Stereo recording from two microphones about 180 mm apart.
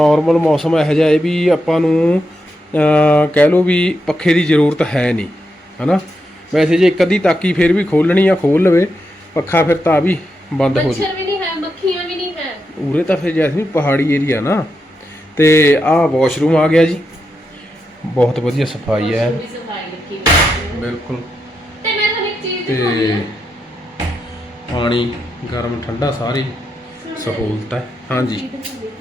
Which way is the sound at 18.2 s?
Centre (ahead or behind).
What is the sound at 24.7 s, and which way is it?
Speech, 25° left (ahead or behind).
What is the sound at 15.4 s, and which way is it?
Speech, 15° left (ahead or behind).